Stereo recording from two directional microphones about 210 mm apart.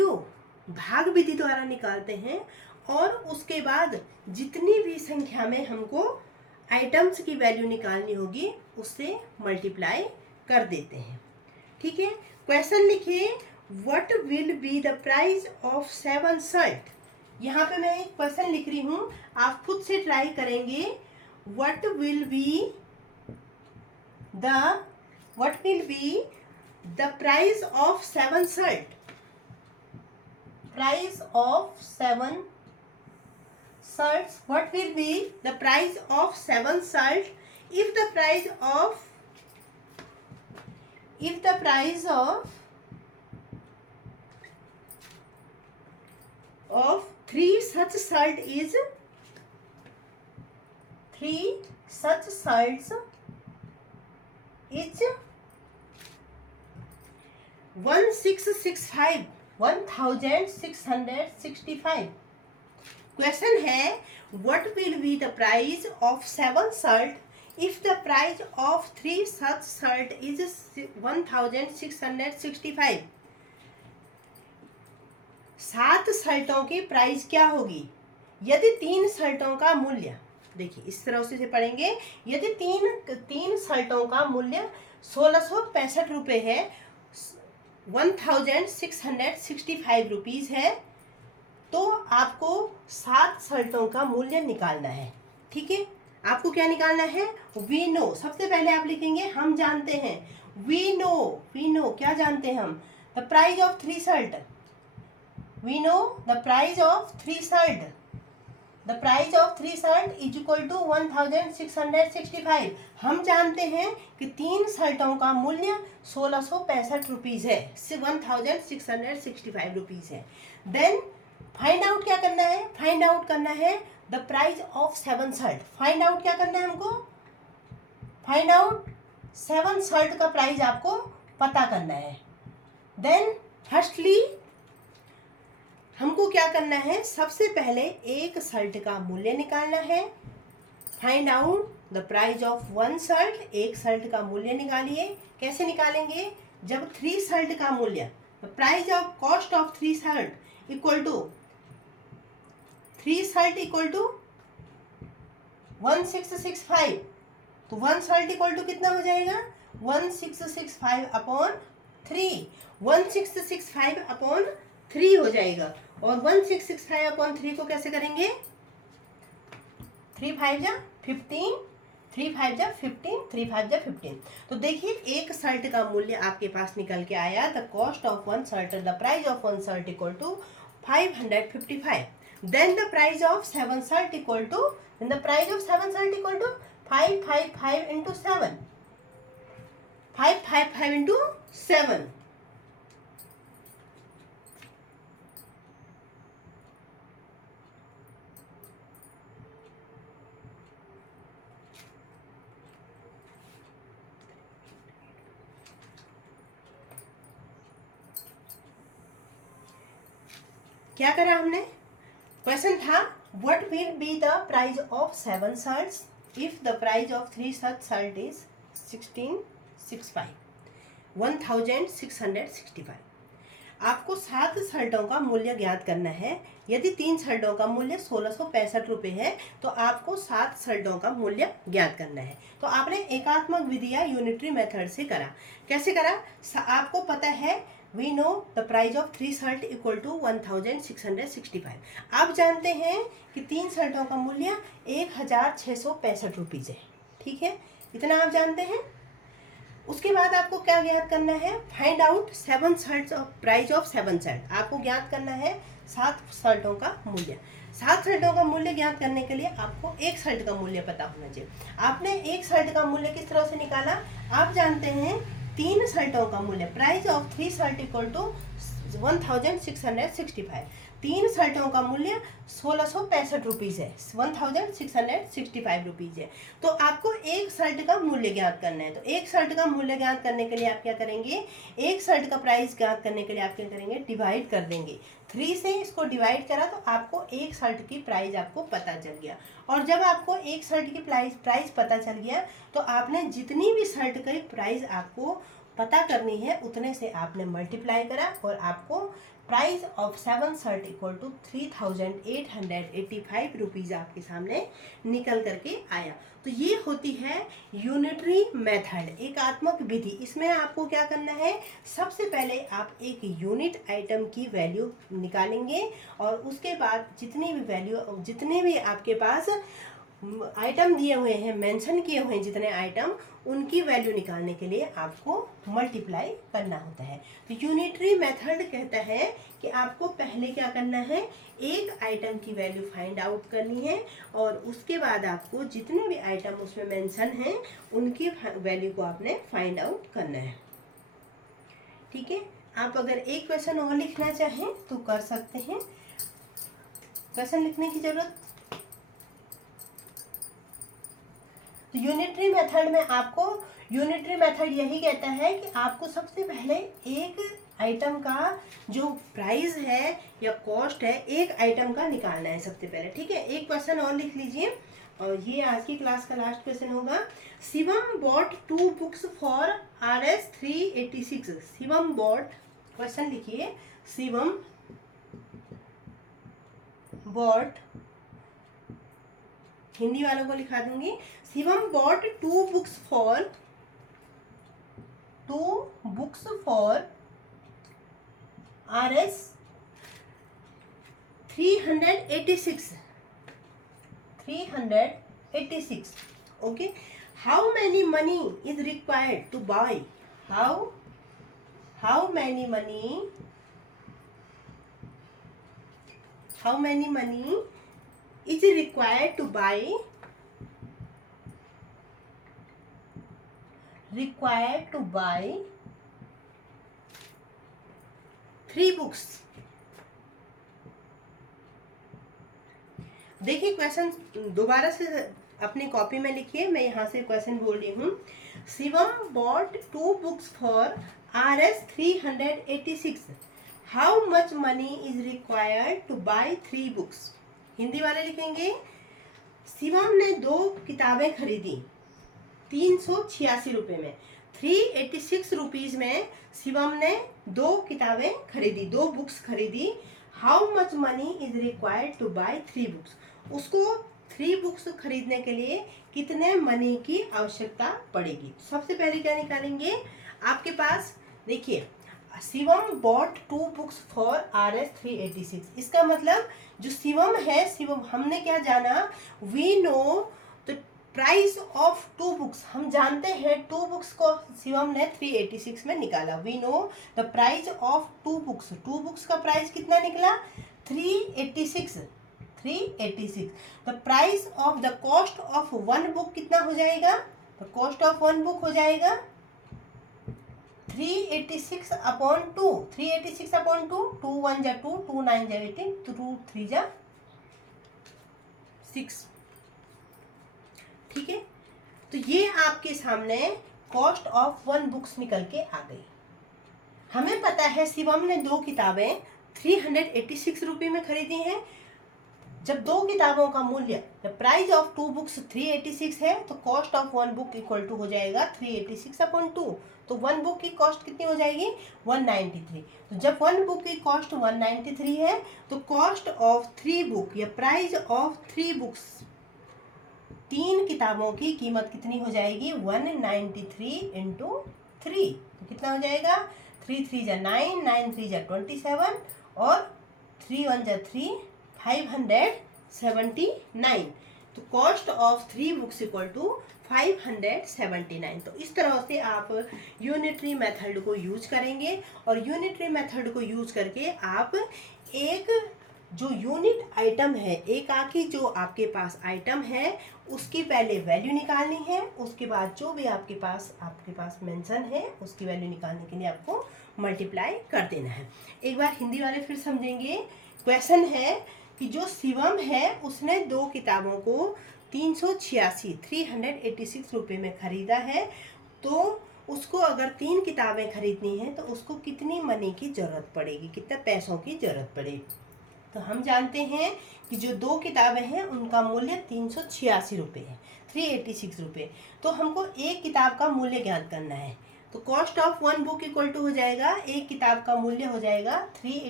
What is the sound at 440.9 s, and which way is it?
A woman's voice, 55° right (ahead or behind).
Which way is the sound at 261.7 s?
35° right (ahead or behind).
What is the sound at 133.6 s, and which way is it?
A woman's voice, 40° right (ahead or behind).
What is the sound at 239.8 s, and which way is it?
Speech, 45° right (ahead or behind).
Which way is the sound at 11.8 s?
55° right (ahead or behind).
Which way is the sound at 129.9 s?
15° right (ahead or behind).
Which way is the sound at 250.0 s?
40° right (ahead or behind).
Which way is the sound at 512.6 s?
30° right (ahead or behind).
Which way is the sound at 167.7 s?
55° right (ahead or behind).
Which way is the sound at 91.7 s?
35° right (ahead or behind).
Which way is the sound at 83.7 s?
20° right (ahead or behind).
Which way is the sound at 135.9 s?
45° right (ahead or behind).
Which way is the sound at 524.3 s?
20° right (ahead or behind).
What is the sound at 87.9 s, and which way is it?
A woman's voice, 50° right (ahead or behind).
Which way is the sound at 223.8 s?
40° right (ahead or behind).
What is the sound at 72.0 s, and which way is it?
A woman's voice, 45° right (ahead or behind).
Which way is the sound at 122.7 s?
35° right (ahead or behind).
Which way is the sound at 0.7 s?
50° right (ahead or behind).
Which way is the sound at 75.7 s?
45° right (ahead or behind).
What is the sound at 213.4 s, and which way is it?
A woman's voice, 35° right (ahead or behind).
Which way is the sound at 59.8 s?
10° right (ahead or behind).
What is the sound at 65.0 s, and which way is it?
A woman's voice, 50° right (ahead or behind).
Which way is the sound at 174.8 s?
40° right (ahead or behind).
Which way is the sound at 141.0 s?
45° right (ahead or behind).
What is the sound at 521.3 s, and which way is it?
A woman's voice, 35° right (ahead or behind).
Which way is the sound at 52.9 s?
15° right (ahead or behind).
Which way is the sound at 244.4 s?
35° right (ahead or behind).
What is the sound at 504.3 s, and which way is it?
A woman's voice, 25° right (ahead or behind).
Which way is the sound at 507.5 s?
35° right (ahead or behind).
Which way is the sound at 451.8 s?
55° right (ahead or behind).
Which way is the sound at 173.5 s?
15° right (ahead or behind).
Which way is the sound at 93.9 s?
30° right (ahead or behind).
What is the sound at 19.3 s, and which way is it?
A woman's voice, 35° right (ahead or behind).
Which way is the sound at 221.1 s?
50° right (ahead or behind).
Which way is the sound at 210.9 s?
45° right (ahead or behind).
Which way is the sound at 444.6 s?
55° right (ahead or behind).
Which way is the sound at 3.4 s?
50° right (ahead or behind).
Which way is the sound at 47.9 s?
55° right (ahead or behind).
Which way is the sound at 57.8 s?
50° right (ahead or behind).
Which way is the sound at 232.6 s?
40° right (ahead or behind).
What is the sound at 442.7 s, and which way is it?
A woman's voice, 55° right (ahead or behind).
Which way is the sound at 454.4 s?
50° right (ahead or behind).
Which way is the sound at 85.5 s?
35° right (ahead or behind).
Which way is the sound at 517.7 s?
35° right (ahead or behind).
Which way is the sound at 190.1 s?
35° right (ahead or behind).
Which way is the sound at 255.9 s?
35° right (ahead or behind).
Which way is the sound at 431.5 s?
55° right (ahead or behind).